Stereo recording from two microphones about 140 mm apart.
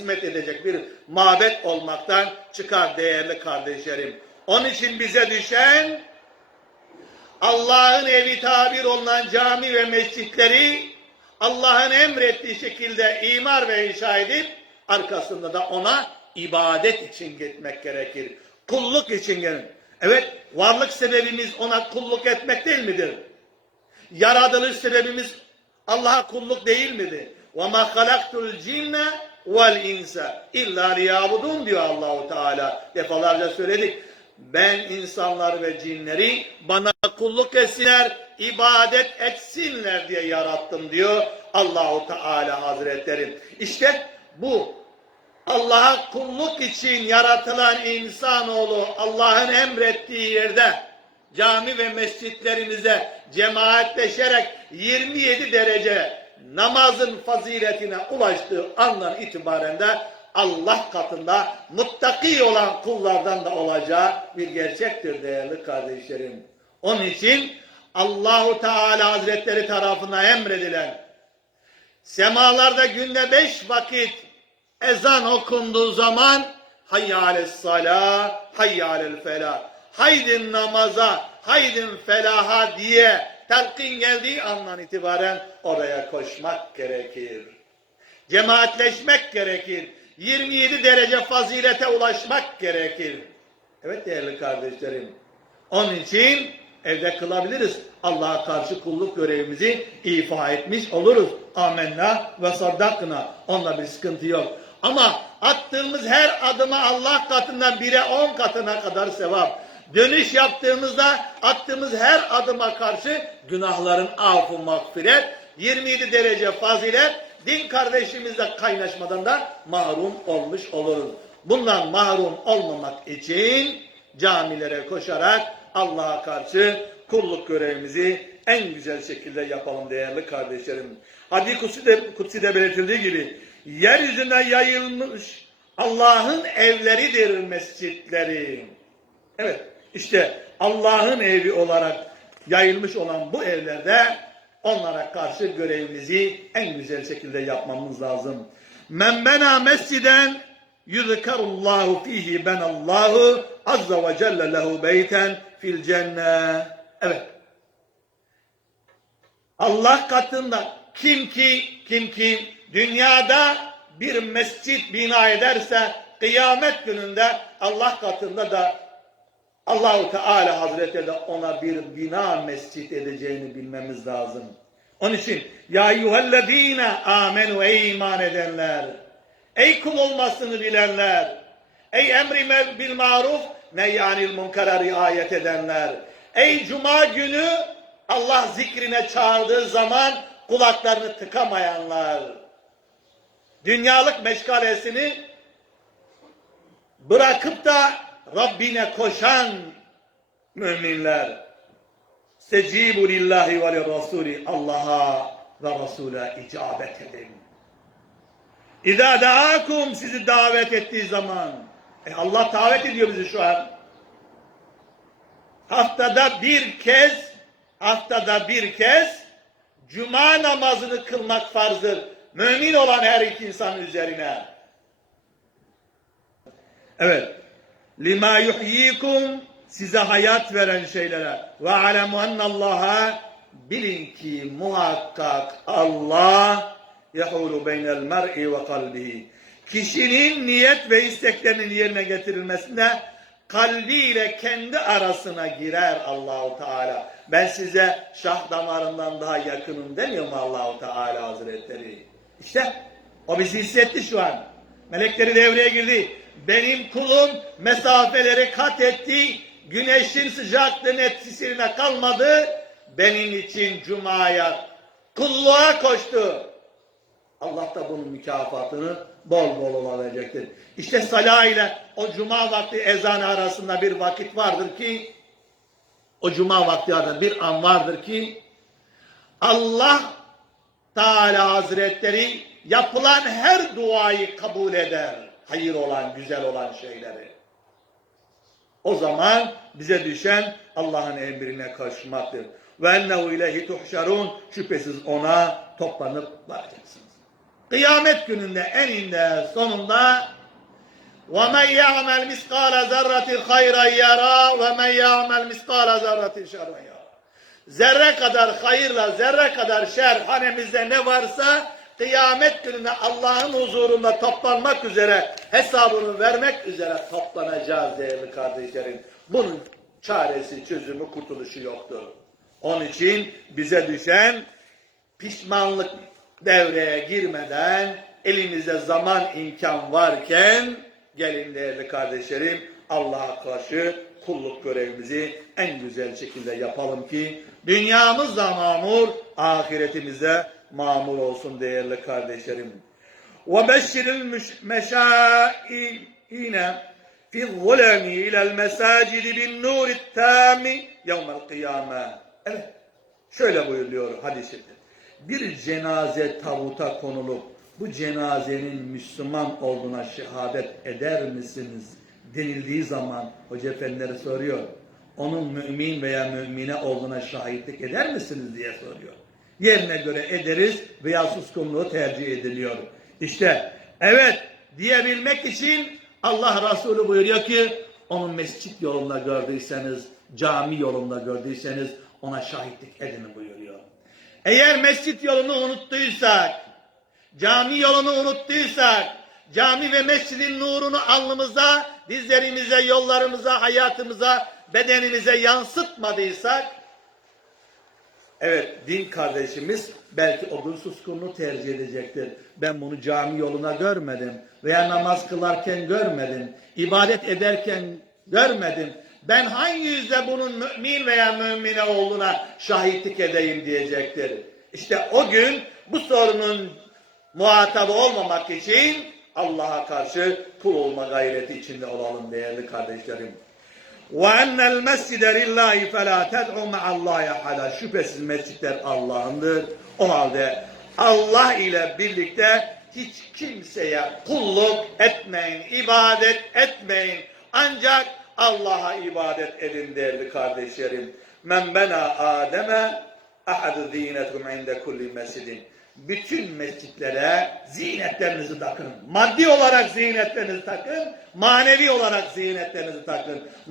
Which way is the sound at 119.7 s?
35° left (ahead or behind).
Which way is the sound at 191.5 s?
20° left (ahead or behind).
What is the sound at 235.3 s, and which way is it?
A man's voice, 25° left (ahead or behind).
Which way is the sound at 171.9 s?
25° left (ahead or behind).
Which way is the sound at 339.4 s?
20° left (ahead or behind).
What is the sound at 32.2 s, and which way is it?
A man's voice, 25° left (ahead or behind).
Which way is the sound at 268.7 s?
25° left (ahead or behind).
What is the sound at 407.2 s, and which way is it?
A man's voice, 30° left (ahead or behind).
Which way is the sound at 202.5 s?
20° left (ahead or behind).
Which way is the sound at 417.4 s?
25° left (ahead or behind).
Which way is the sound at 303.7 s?
30° left (ahead or behind).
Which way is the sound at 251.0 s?
Centre (ahead or behind).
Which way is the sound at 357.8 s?
20° left (ahead or behind).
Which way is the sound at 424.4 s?
20° left (ahead or behind).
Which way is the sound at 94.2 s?
Centre (ahead or behind).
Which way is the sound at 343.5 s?
20° left (ahead or behind).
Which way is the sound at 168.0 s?
25° left (ahead or behind).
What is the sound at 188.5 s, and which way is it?
A man's voice, 25° left (ahead or behind).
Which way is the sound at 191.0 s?
Centre (ahead or behind).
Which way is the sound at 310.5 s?
30° left (ahead or behind).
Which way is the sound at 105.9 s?
25° left (ahead or behind).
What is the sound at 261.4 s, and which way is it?
Speech, 25° left (ahead or behind).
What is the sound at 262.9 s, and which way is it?
A man's voice, 25° left (ahead or behind).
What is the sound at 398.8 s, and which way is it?
A man's voice, 25° left (ahead or behind).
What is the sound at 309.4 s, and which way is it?
Speech, 70° right (ahead or behind).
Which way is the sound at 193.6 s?
20° left (ahead or behind).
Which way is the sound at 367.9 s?
25° left (ahead or behind).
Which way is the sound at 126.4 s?
25° left (ahead or behind).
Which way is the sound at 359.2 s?
20° left (ahead or behind).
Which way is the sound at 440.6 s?
20° left (ahead or behind).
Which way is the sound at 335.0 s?
25° left (ahead or behind).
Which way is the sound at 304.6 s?
30° left (ahead or behind).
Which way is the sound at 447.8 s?
Centre (ahead or behind).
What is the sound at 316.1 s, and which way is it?
A man's voice, 30° left (ahead or behind).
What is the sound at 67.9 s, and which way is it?
A man's voice, 25° left (ahead or behind).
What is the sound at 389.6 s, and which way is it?
A man's voice, 30° left (ahead or behind).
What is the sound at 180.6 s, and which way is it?
A man's voice, 20° left (ahead or behind).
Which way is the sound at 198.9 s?
20° left (ahead or behind).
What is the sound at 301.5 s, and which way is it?
A man's voice, 25° left (ahead or behind).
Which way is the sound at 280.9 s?
25° left (ahead or behind).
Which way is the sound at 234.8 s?
Centre (ahead or behind).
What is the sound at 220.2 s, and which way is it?
A man's voice, 20° left (ahead or behind).